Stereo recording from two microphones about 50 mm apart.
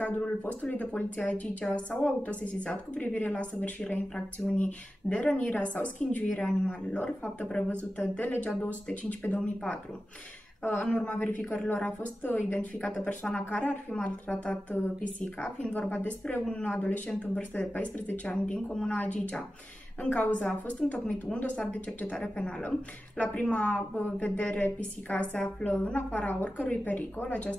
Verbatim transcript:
cadrul postului de poliție a Gigea s-au autosesizat cu privire la săvârșirea infracțiunii de rănirea sau schingiuirea animalelor, faptă prevăzută de legea două sute cinci pe două mii patru. În urma verificărilor a fost identificată persoana care ar fi maltratat pisica, fiind vorba despre un adolescent în vârstă de paisprezece ani din comuna Gigea. În cauză a fost întocmit un dosar de cercetare penală. La prima vedere, pisica se află în afara oricărui pericol. Aceasta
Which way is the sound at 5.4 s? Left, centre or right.
Left.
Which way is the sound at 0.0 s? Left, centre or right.
Left.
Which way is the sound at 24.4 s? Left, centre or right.
Left.